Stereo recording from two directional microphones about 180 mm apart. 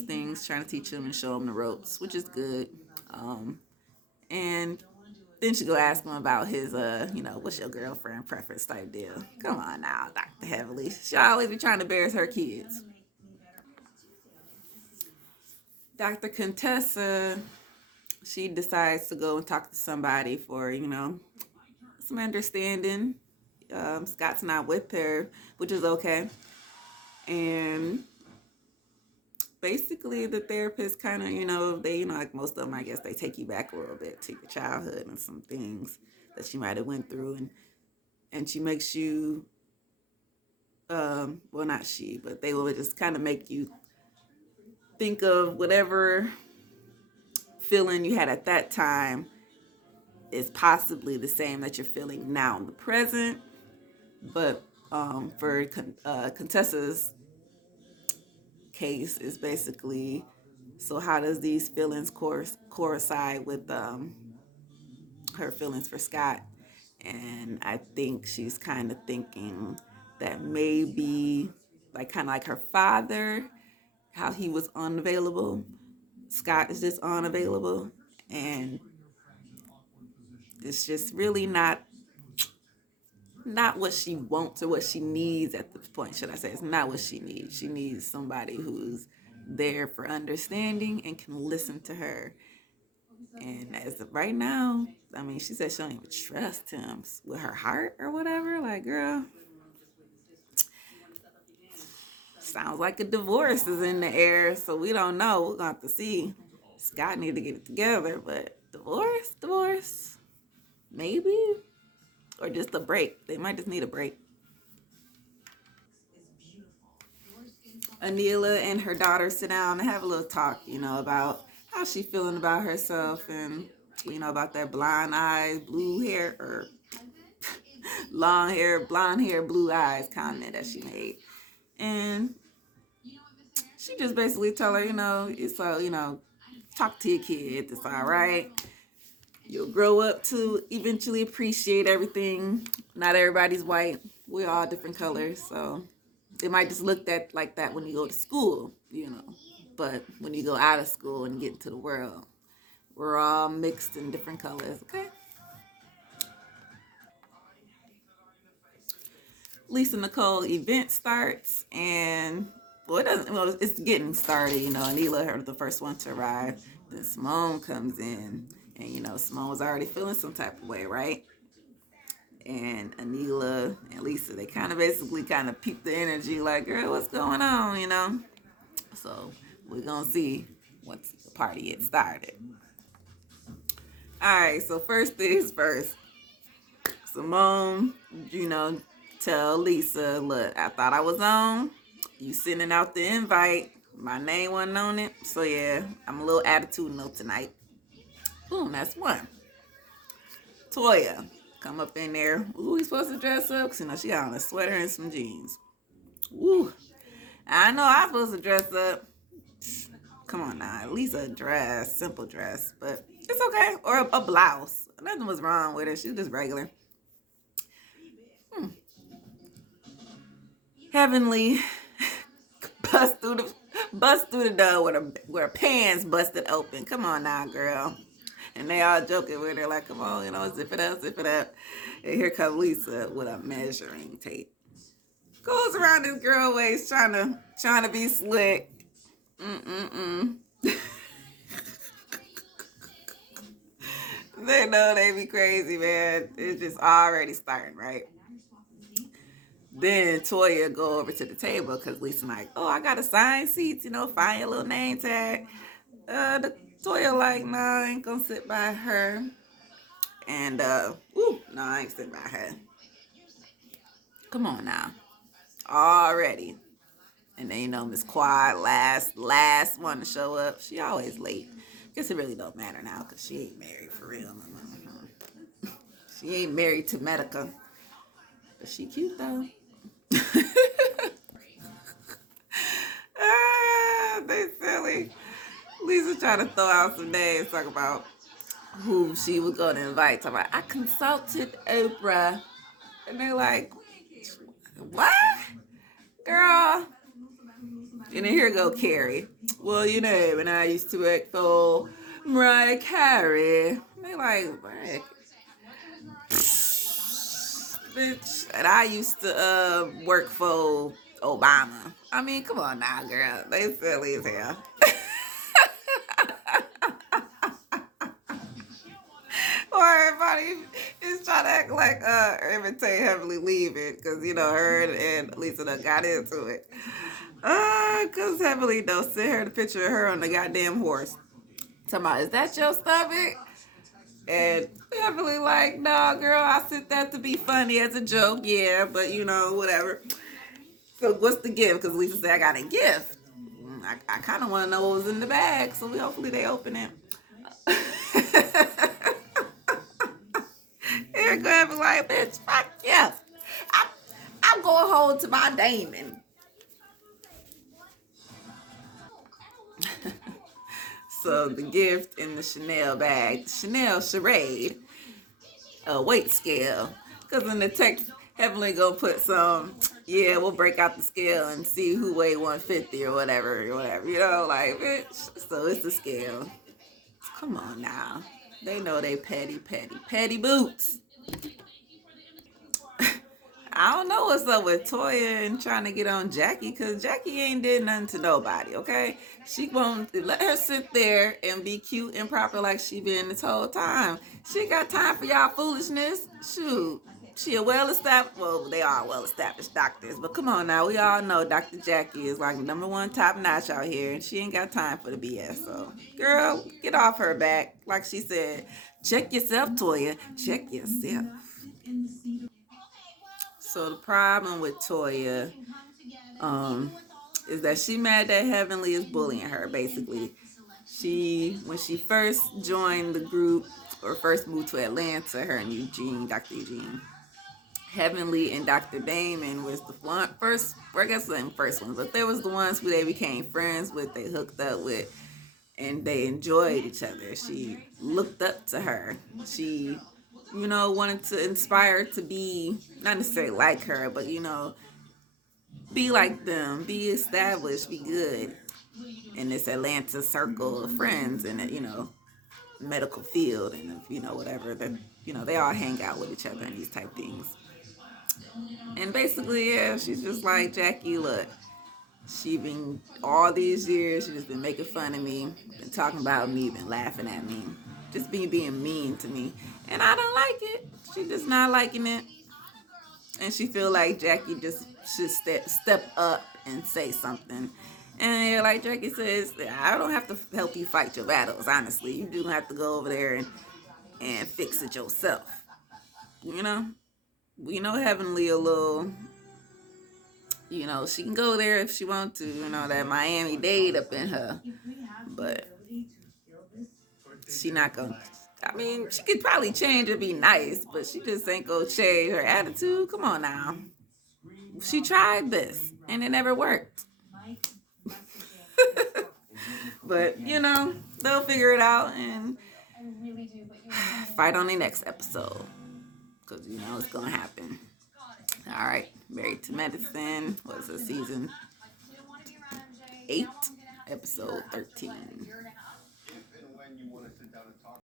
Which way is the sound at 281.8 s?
10° right (ahead or behind).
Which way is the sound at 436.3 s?
15° right (ahead or behind).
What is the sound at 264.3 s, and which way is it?
Speech, 15° right (ahead or behind).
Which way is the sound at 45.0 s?
15° right (ahead or behind).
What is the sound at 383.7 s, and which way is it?
Speech, 15° right (ahead or behind).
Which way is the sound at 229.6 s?
15° right (ahead or behind).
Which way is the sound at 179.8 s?
15° right (ahead or behind).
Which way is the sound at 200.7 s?
20° right (ahead or behind).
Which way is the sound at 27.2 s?
20° right (ahead or behind).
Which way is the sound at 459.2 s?
10° right (ahead or behind).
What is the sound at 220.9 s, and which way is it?
Speech, 15° right (ahead or behind).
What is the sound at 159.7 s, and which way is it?
Speech, 15° right (ahead or behind).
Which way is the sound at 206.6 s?
15° right (ahead or behind).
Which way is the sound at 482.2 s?
15° right (ahead or behind).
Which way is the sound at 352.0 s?
15° right (ahead or behind).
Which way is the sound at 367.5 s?
20° right (ahead or behind).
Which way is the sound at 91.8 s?
10° right (ahead or behind).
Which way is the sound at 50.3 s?
10° right (ahead or behind).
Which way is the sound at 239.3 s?
5° right (ahead or behind).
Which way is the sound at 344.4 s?
20° right (ahead or behind).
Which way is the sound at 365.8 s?
15° right (ahead or behind).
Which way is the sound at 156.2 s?
15° right (ahead or behind).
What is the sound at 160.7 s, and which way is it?
Speech, 15° right (ahead or behind).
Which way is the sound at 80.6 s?
15° right (ahead or behind).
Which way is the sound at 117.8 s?
20° right (ahead or behind).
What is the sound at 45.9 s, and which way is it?
Music, 15° right (ahead or behind).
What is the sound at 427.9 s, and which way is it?
Speech, 15° right (ahead or behind).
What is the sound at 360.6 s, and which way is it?
Speech, 15° right (ahead or behind).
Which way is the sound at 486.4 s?
15° right (ahead or behind).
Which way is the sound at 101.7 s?
15° right (ahead or behind).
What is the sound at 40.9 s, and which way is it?
Speech, 15° right (ahead or behind).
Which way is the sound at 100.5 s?
10° right (ahead or behind).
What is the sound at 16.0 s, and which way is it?
Speech, 15° right (ahead or behind).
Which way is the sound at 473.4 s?
15° right (ahead or behind).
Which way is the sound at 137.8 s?
15° right (ahead or behind).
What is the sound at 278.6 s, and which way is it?
Speech, 20° right (ahead or behind).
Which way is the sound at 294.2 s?
15° right (ahead or behind).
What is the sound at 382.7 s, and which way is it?
Finger snapping, 10° right (ahead or behind).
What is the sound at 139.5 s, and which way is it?
Speech, 15° right (ahead or behind).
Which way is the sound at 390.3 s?
20° right (ahead or behind).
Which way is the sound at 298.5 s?
15° right (ahead or behind).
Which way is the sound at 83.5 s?
15° right (ahead or behind).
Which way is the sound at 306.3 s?
15° right (ahead or behind).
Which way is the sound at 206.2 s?
10° right (ahead or behind).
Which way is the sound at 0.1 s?
15° right (ahead or behind).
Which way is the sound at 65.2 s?
15° right (ahead or behind).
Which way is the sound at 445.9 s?
10° right (ahead or behind).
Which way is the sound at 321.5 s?
15° right (ahead or behind).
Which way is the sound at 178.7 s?
10° right (ahead or behind).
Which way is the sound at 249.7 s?
15° right (ahead or behind).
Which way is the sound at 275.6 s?
20° right (ahead or behind).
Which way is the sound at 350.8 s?
10° right (ahead or behind).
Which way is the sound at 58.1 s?
15° right (ahead or behind).